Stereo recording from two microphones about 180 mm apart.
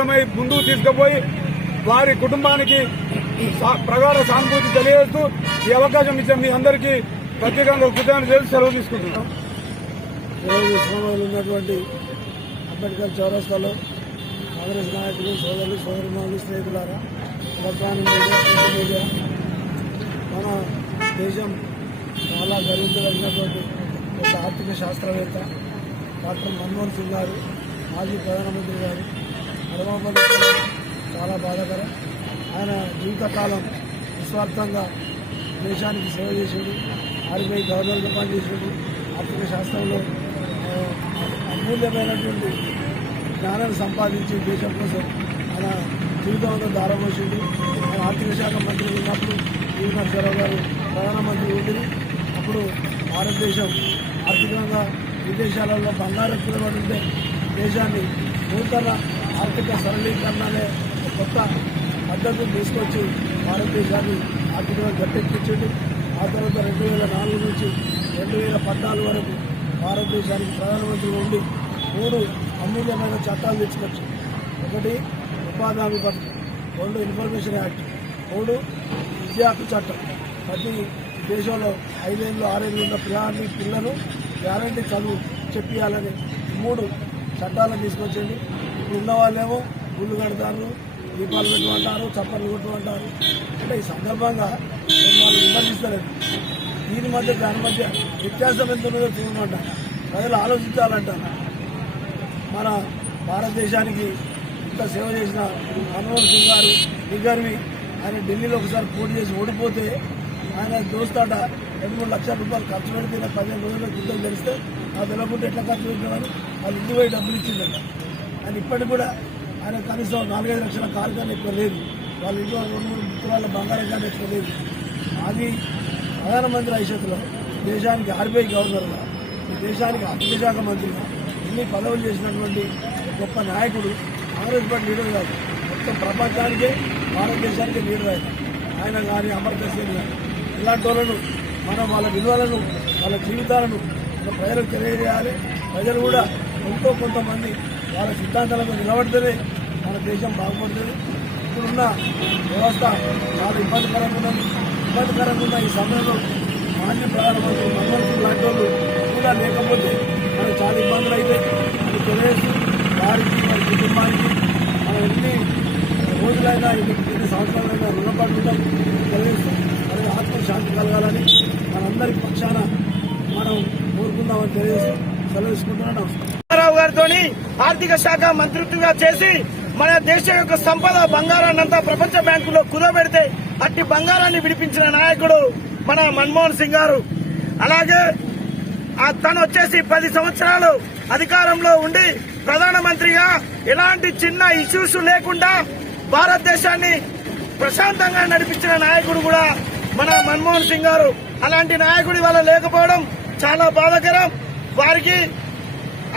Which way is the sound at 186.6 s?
10° left (ahead or behind).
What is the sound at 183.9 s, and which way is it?
A man's voice, 30° left (ahead or behind).